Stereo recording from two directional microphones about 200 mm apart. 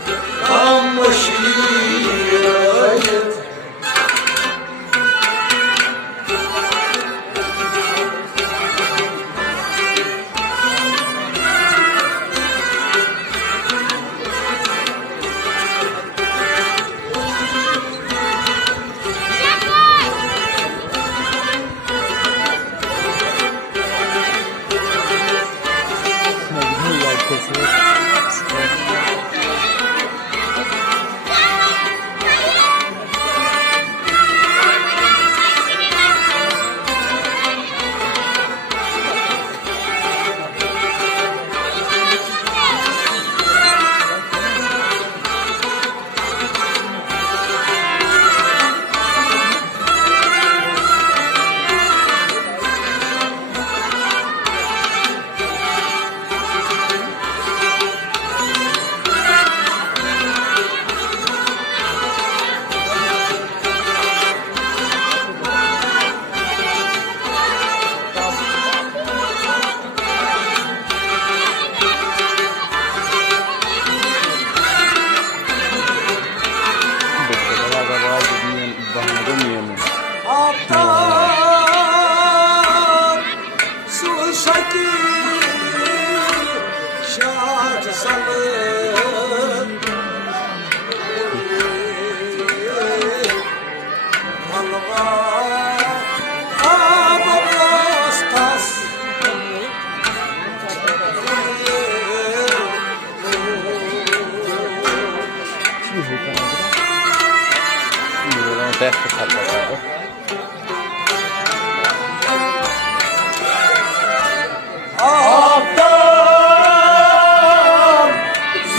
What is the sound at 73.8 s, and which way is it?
Music, centre (ahead or behind).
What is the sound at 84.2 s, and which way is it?
Music, 15° right (ahead or behind).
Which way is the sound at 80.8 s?
10° right (ahead or behind).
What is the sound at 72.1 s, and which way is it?
Music, centre (ahead or behind).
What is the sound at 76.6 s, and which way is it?
Music, centre (ahead or behind).